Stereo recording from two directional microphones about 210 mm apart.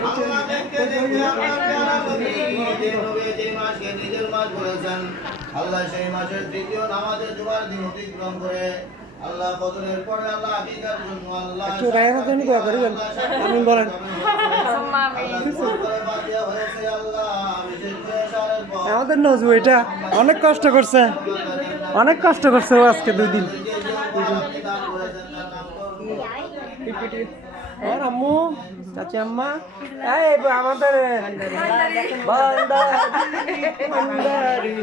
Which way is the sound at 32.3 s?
15° right (ahead or behind).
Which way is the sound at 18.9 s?
20° right (ahead or behind).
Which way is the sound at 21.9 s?
15° right (ahead or behind).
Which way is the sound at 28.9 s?
15° right (ahead or behind).